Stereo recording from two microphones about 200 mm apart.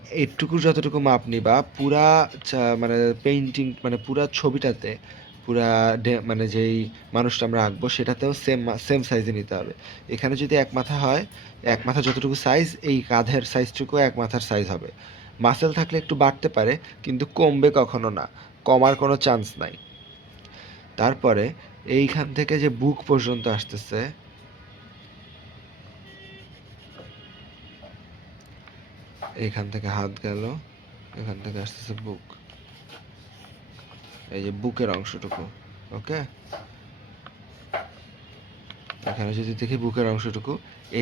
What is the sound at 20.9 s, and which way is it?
A man's voice, 35° right (ahead or behind).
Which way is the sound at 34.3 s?
30° right (ahead or behind).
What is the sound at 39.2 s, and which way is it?
A man's voice, 35° right (ahead or behind).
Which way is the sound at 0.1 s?
40° right (ahead or behind).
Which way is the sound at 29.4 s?
30° right (ahead or behind).